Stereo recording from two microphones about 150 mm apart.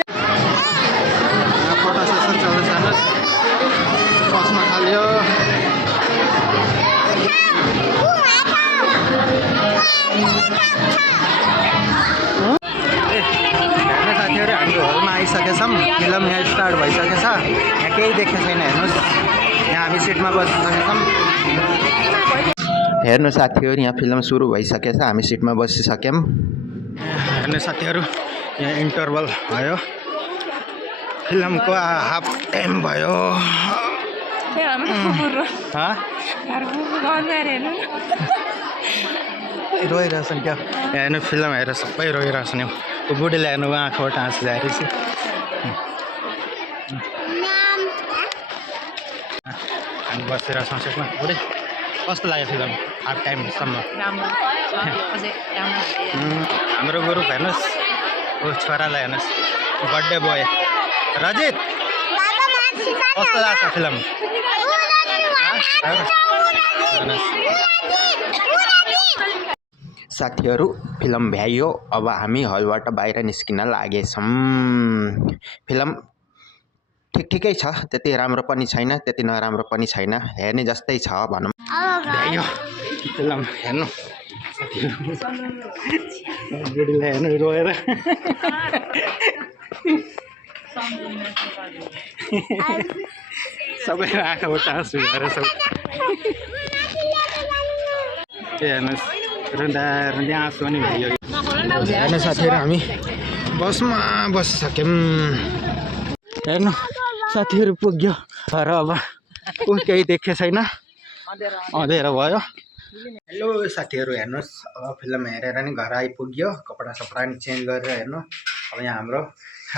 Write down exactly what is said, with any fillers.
photo session चल्दैछ हेर्नुहोस् बस्न थाल्यो हेर्नु साथीहरू हाम्रो हलमा आइसकेछौँ फिल्म यहाँ स्टार्ट भइसकेछ यहाँ केही देखेको छैन हेर्नुहोस् यहाँ हामी सिटमा बसिसकेछौँ हेर्नु साथीहरू यहाँ फिल्म सुरु भइसकेछ हामी सिटमा बसिसक्यौँ हेर्नु साथीहरू यहाँ इन्टरभल भयो फिल्मको हाफ टाइम भयो रोइरहेछन् क्या हेर्नु फिल्म हेरेर सबै रोइरहेछन् ऊ बुढीले हेर्नु आँखाबाट हाँसी जाएपछि हामी बसिरहेछौँ सिटमा बुढी कस्तो लाग्यो फिल्म हाफ टाइमसम्म हाम्रो गुरु हेर्नुहोस् ऊ छोरालाई हेर्नुहोस् बर्थडे बोय रजित कस्तो लाग्छ फिल्म साथीहरू फिल्म भ्याइयो अब हामी हलबाट बाहिर निस्किन लागेछौँ फिल्म ठिक ठिकै छ त्यति राम्रो पनि छैन त्यति नराम्रो पनि छैन हेर्ने जस्तै छ भनौँ भ्याइयो फिल्म हेर्नु बुढीलाई हेर्नु रोएर सबै आँखाबाट आँसु हेरेछ ए हेर्नुहोस् रुँदा रुँदै आँसु पनि भयो हेर्नु साथीहरू हामी बसमा बसिसक्यौँ हेर्नु साथीहरू पुग्यो र अब ऊ केही देखे छैन अँधेरो भयो हेलो साथीहरू हेर्नुहोस् अब फिल्म हेरेर नि घर आइपुग्यो कपडा सपडा नि चेन्ज गरेर हेर्नु अब यहाँ हाम्रो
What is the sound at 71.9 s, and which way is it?
Speech, 40° left (ahead or behind).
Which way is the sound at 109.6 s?
5° right (ahead or behind).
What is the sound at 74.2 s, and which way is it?
Speech, 25° left (ahead or behind).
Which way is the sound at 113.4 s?
Centre (ahead or behind).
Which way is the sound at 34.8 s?
Centre (ahead or behind).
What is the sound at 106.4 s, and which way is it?
Speech, 25° right (ahead or behind).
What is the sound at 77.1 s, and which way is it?
Speech, 45° left (ahead or behind).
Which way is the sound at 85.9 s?
10° right (ahead or behind).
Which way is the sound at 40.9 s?
10° right (ahead or behind).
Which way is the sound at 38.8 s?
60° right (ahead or behind).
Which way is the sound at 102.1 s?
Centre (ahead or behind).